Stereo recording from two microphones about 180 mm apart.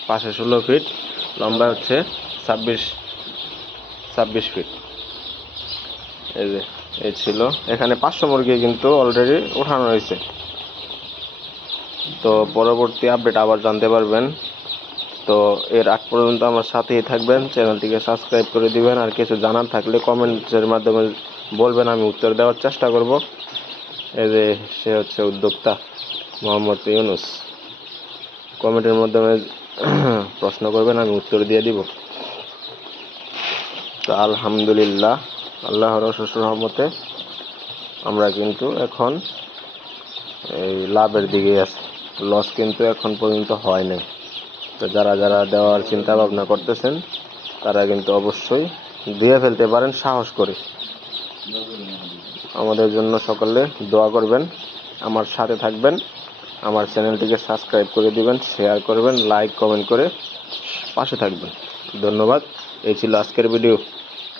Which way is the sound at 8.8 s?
Centre (ahead or behind).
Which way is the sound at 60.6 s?
10° right (ahead or behind).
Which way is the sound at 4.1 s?
Centre (ahead or behind).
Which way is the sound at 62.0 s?
20° right (ahead or behind).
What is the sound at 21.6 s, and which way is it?
Speech, 5° right (ahead or behind).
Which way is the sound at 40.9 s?
15° right (ahead or behind).